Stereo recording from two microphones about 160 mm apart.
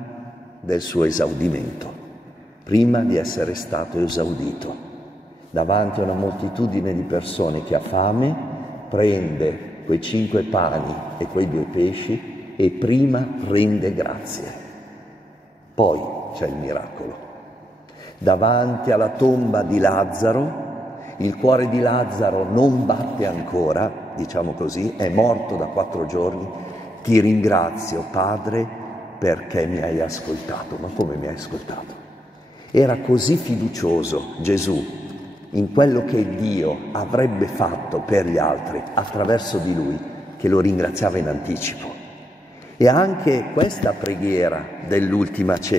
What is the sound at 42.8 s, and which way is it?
A man's voice, 25° left (ahead or behind).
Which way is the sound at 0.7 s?
20° left (ahead or behind).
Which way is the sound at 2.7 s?
25° left (ahead or behind).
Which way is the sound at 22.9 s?
20° left (ahead or behind).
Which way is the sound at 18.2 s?
30° left (ahead or behind).